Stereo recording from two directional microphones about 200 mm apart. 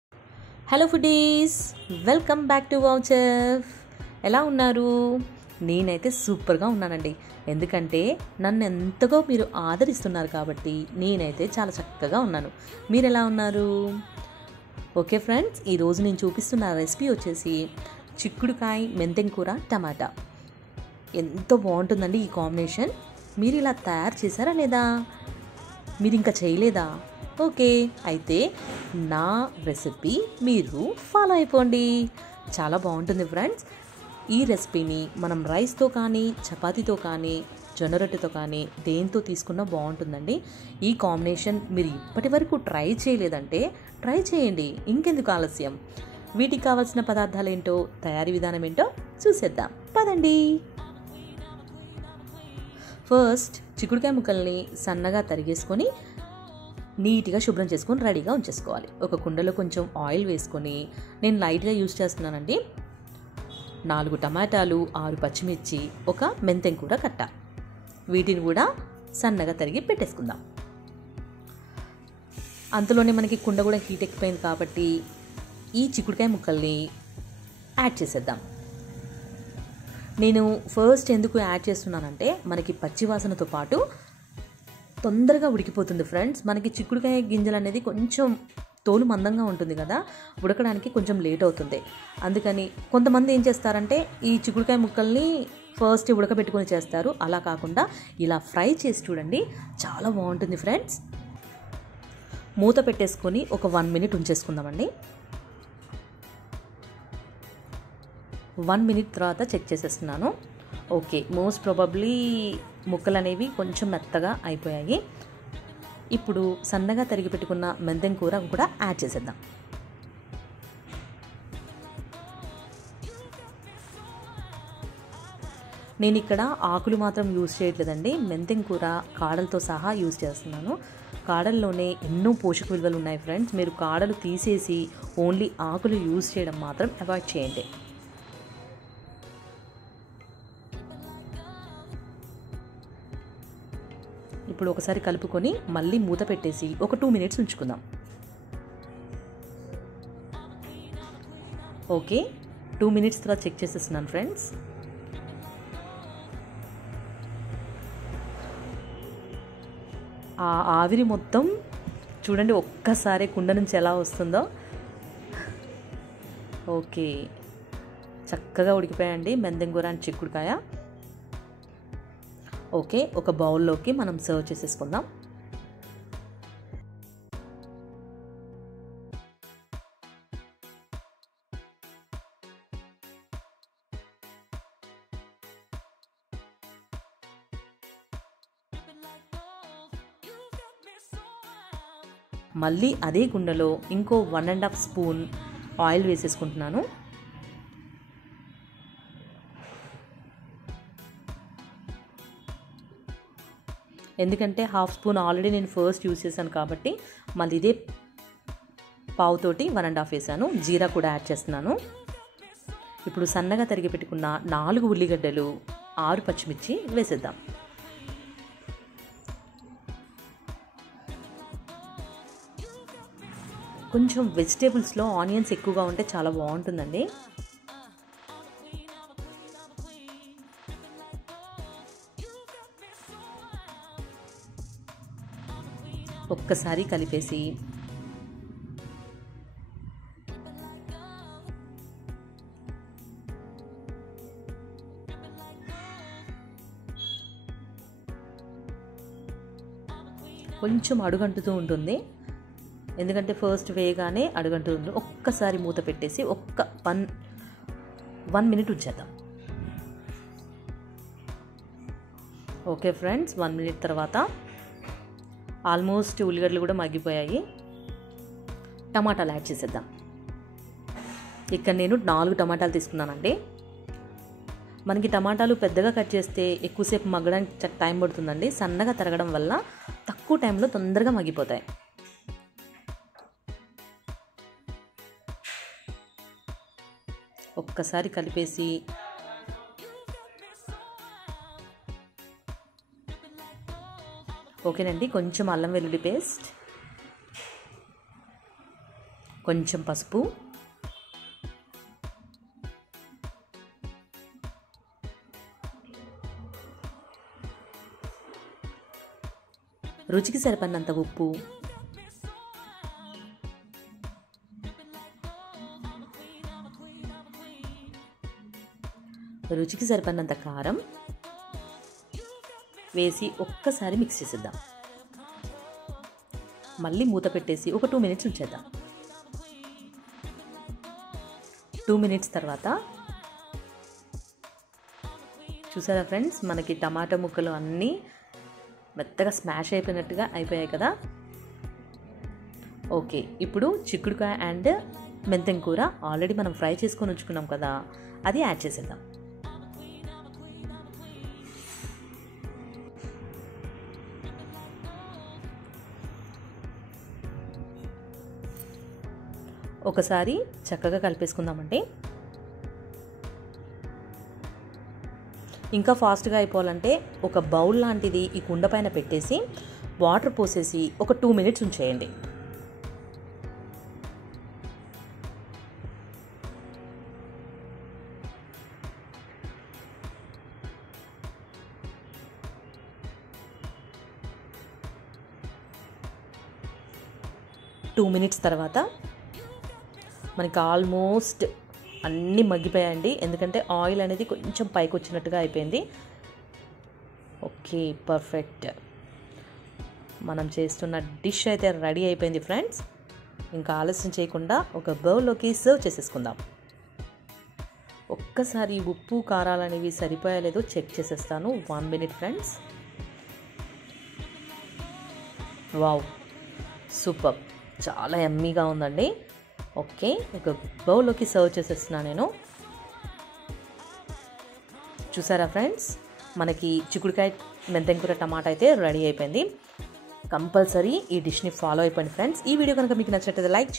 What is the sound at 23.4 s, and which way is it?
Speech, 15° right (ahead or behind).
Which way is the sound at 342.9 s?
15° right (ahead or behind).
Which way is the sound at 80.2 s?
15° right (ahead or behind).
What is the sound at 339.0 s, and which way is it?
A woman's voice, 10° right (ahead or behind).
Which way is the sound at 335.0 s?
5° right (ahead or behind).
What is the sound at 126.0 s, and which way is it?
A woman's voice, 15° right (ahead or behind).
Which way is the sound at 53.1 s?
15° right (ahead or behind).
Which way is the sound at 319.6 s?
15° right (ahead or behind).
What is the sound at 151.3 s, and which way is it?
Music, 15° right (ahead or behind).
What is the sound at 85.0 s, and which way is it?
A woman's voice, 15° right (ahead or behind).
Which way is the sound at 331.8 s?
15° right (ahead or behind).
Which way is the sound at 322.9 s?
10° right (ahead or behind).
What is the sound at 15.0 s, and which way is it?
A woman's voice, 20° right (ahead or behind).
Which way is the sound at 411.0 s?
5° right (ahead or behind).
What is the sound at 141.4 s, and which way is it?
Music, 5° right (ahead or behind).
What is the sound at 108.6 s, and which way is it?
Speech, 15° right (ahead or behind).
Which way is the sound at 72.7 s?
15° right (ahead or behind).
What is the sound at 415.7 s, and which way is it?
A woman's voice, 10° right (ahead or behind).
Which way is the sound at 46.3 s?
20° right (ahead or behind).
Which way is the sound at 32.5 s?
15° right (ahead or behind).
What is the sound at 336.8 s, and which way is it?
A woman's voice, 10° right (ahead or behind).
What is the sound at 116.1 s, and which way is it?
A woman's voice, 15° right (ahead or behind).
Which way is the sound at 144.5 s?
15° right (ahead or behind).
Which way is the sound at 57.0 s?
20° right (ahead or behind).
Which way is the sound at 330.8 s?
5° left (ahead or behind).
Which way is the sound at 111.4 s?
10° right (ahead or behind).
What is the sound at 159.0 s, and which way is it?
Music, centre (ahead or behind).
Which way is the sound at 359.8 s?
10° right (ahead or behind).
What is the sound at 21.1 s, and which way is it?
A woman's voice, 15° right (ahead or behind).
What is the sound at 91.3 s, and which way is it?
Speech, 15° right (ahead or behind).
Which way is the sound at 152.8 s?
10° right (ahead or behind).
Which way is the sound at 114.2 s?
10° right (ahead or behind).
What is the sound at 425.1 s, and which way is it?
A woman's voice, 10° right (ahead or behind).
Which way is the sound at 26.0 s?
15° right (ahead or behind).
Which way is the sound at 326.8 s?
15° right (ahead or behind).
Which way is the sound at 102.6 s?
15° right (ahead or behind).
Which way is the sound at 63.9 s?
20° right (ahead or behind).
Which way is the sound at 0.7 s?
20° right (ahead or behind).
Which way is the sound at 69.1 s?
15° right (ahead or behind).